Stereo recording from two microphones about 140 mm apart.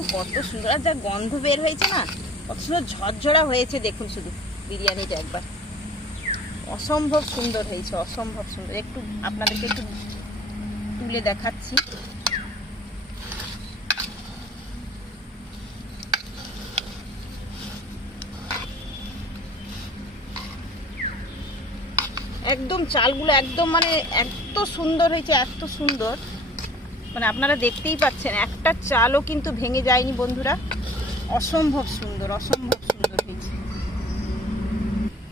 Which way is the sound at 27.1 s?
10° left (ahead or behind).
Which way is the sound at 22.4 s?
35° left (ahead or behind).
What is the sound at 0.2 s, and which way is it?
Speech, 45° left (ahead or behind).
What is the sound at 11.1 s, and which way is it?
Speech, 30° left (ahead or behind).